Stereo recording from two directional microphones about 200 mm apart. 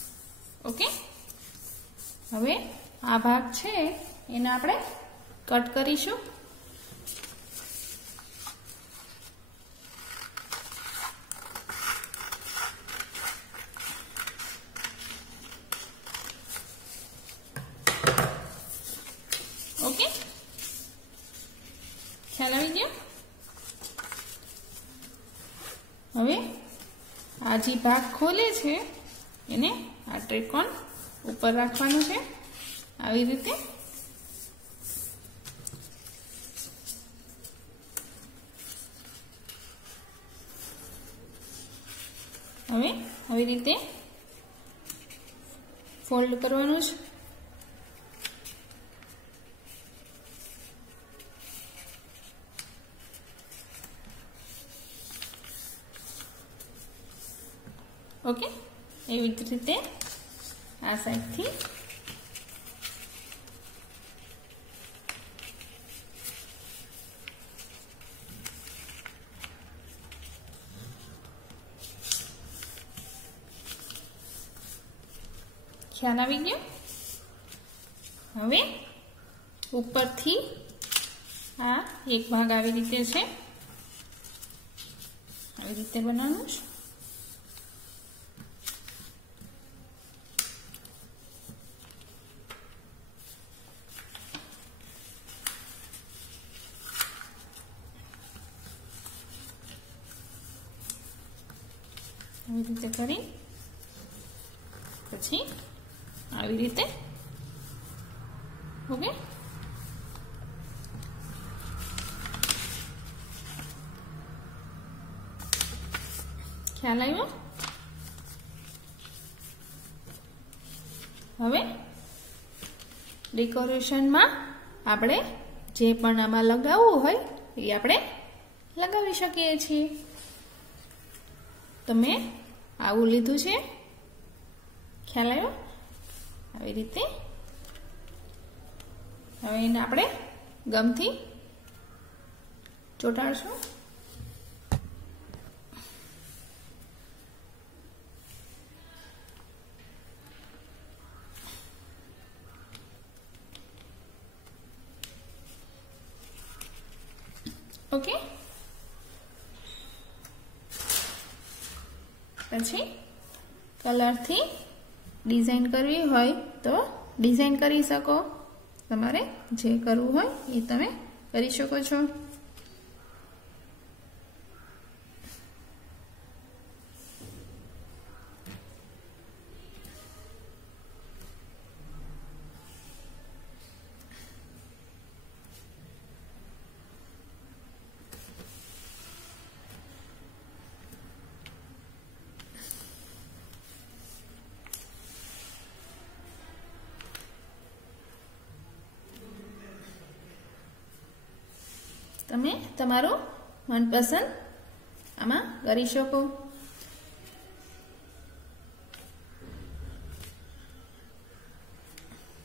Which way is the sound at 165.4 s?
45° left (ahead or behind).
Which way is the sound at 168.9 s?
45° left (ahead or behind).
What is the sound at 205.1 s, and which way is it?
A woman's voice, 35° left (ahead or behind).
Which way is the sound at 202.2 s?
40° left (ahead or behind).